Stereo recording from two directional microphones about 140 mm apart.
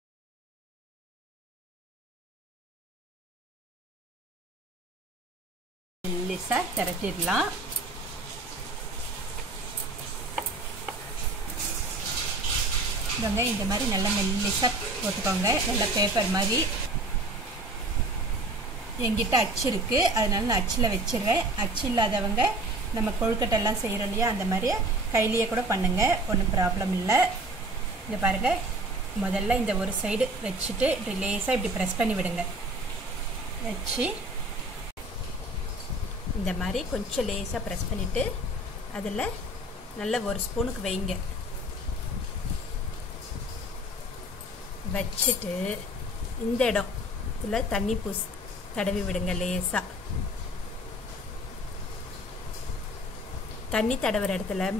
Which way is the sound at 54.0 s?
5° left (ahead or behind).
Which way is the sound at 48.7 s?
5° left (ahead or behind).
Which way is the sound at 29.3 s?
5° right (ahead or behind).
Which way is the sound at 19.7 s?
25° right (ahead or behind).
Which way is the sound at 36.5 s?
5° left (ahead or behind).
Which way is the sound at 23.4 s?
25° right (ahead or behind).